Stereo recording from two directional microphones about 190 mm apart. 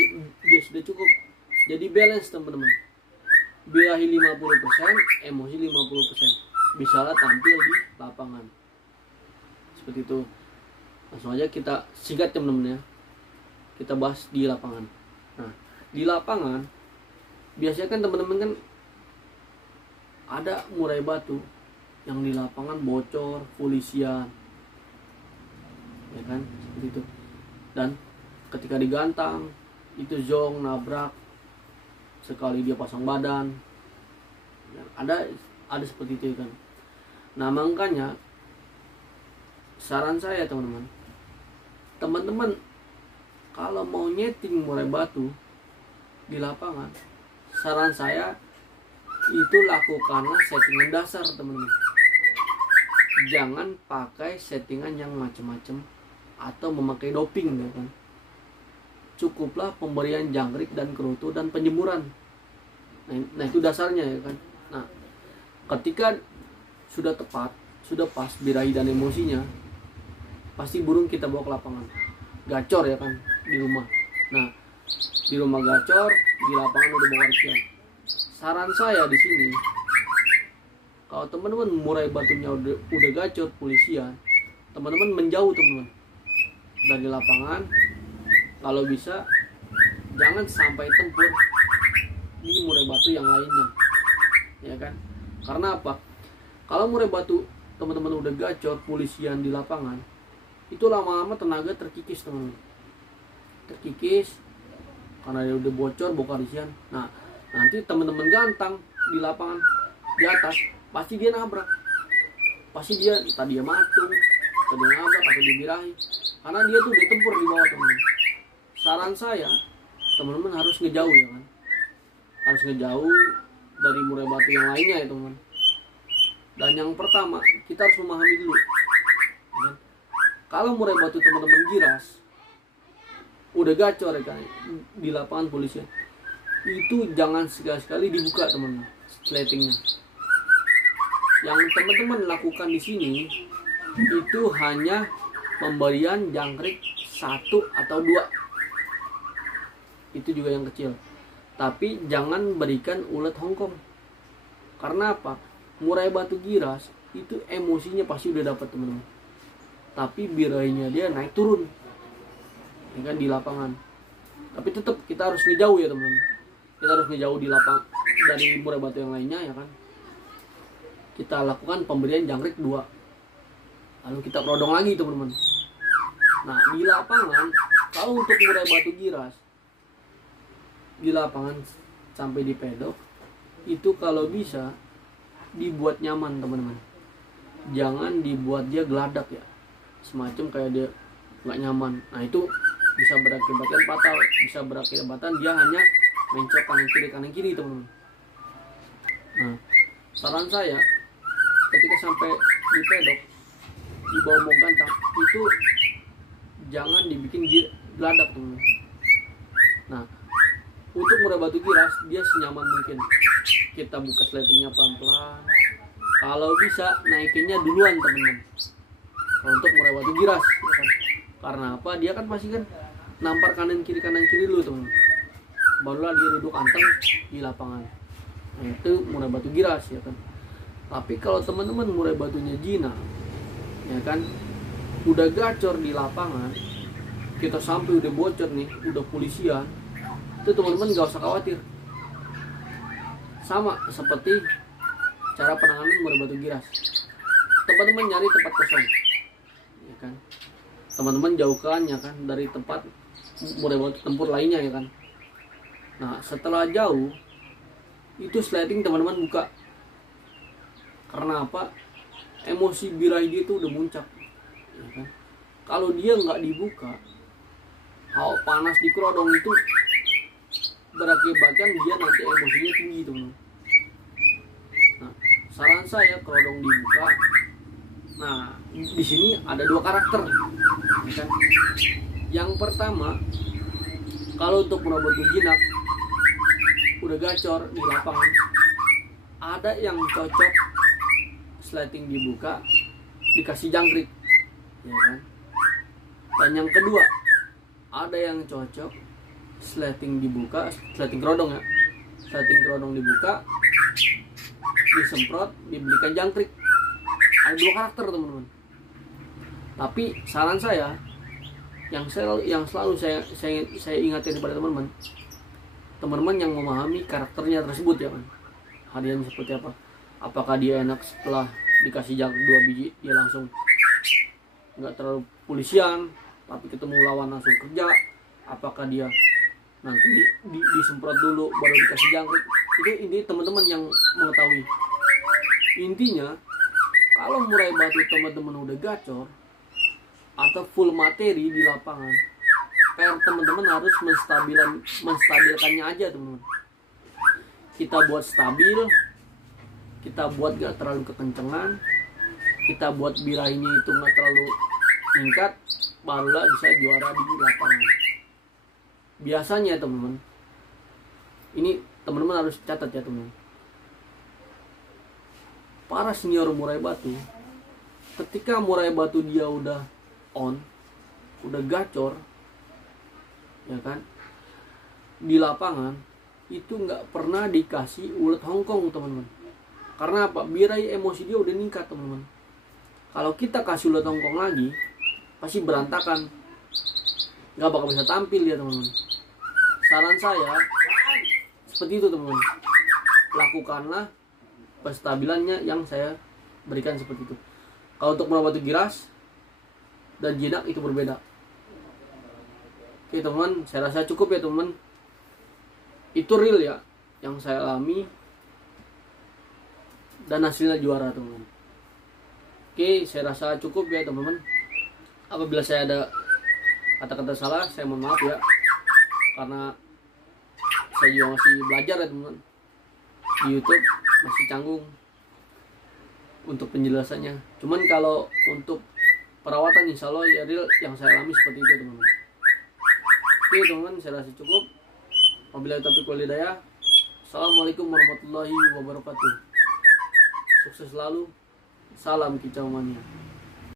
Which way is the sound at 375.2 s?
10° left (ahead or behind).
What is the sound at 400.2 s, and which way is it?
Speech, 15° left (ahead or behind).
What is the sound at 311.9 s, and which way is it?
Speech, 10° left (ahead or behind).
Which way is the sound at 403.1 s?
15° left (ahead or behind).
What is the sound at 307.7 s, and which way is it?
Speech, 10° left (ahead or behind).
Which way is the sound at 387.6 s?
10° left (ahead or behind).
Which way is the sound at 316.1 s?
10° left (ahead or behind).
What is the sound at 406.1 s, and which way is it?
A man's voice, 5° left (ahead or behind).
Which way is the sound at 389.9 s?
10° left (ahead or behind).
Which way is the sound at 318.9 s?
10° left (ahead or behind).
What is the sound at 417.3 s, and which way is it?
Speech, 10° left (ahead or behind).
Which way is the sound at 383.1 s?
10° left (ahead or behind).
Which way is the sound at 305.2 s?
10° left (ahead or behind).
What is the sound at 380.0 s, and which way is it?
Speech, 10° left (ahead or behind).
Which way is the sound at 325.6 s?
10° left (ahead or behind).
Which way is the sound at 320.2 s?
10° left (ahead or behind).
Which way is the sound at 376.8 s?
10° left (ahead or behind).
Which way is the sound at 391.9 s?
10° left (ahead or behind).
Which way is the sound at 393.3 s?
15° left (ahead or behind).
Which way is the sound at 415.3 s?
5° left (ahead or behind).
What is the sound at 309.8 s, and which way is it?
Speech, 10° left (ahead or behind).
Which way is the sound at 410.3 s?
10° left (ahead or behind).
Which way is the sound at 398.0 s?
15° left (ahead or behind).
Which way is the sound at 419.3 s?
10° left (ahead or behind).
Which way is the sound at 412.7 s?
5° left (ahead or behind).